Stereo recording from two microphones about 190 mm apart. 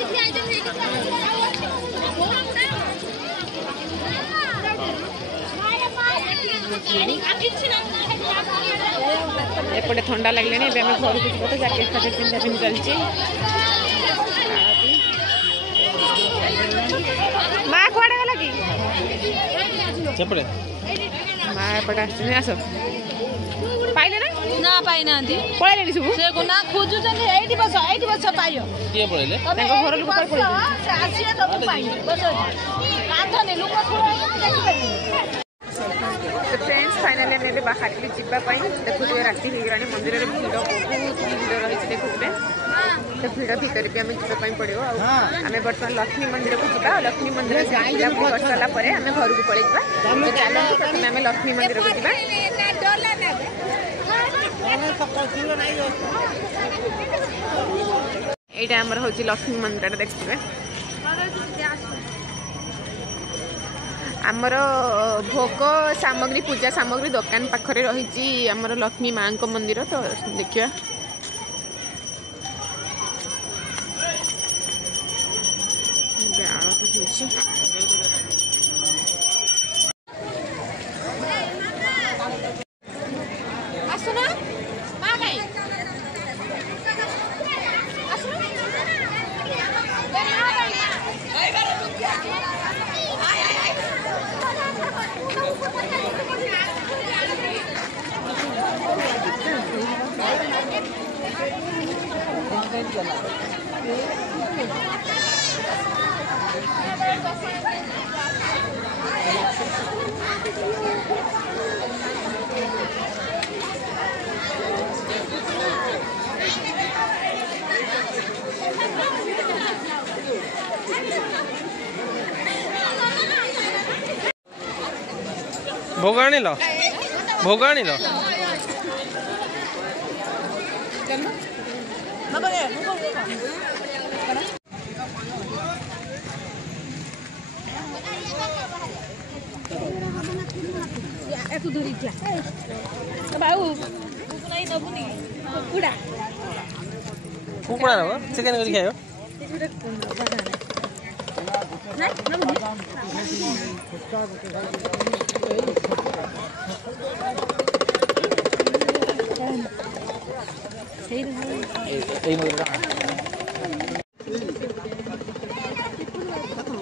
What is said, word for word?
एपटे ठंडा लगे घर को जीव तो जैकेट फैकेट पिंधा पिंध चलती माँ कड़े गला कि माँ एपटे आस पाइले ना ना पाई ना पळैले सब से को ना खोजुचन एठी बस एठी बस पाइयो के पळैले ताको घर लोक पर पळैले से आसीए सब पाइ बस कांथने लोक छोड़ फ्रेंड्स फाइनली मैं बाहर जावाई देखुए राति हो गलानी मंदिर में भिड़ बहुत भिड़ रही देखुए तो भिड़ भितर भी आम जावाई पड़ो आम बर्तमान लक्ष्मी मंदिर को जा लक्ष्मी मंदिर कर सारापर आम घर को पलि चलो प्रथम आम लक्ष्मी मंदिर को जा यहाँ आमर हूँ लक्ष्मी मंदिर देखिए आमर भोग सामग्री पूजा सामग्री दुकान पाखरे रही आमर लक्ष्मी माँ को मंदिर तो देखिए भोग आनिल भोग आनिल कुकुड़ा नब चिकेन कर खाइयो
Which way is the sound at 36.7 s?
15° right (ahead or behind).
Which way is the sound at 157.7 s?
10° left (ahead or behind).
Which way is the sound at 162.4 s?
70° right (ahead or behind).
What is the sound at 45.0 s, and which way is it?
Speech, 65° right (ahead or behind).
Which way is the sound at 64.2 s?
15° right (ahead or behind).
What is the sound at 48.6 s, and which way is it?
Speech, 10° right (ahead or behind).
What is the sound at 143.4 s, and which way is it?
Speech, 45° right (ahead or behind).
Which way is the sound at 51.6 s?
50° right (ahead or behind).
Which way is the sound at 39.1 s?
15° right (ahead or behind).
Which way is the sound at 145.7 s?
60° right (ahead or behind).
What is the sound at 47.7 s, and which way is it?
Chatter, 55° right (ahead or behind).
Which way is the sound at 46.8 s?
10° right (ahead or behind).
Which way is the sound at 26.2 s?
20° right (ahead or behind).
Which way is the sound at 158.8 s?
15° right (ahead or behind).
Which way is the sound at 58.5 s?
5° right (ahead or behind).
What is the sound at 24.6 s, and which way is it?
Chatter, 25° right (ahead or behind).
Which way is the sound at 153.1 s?
10° right (ahead or behind).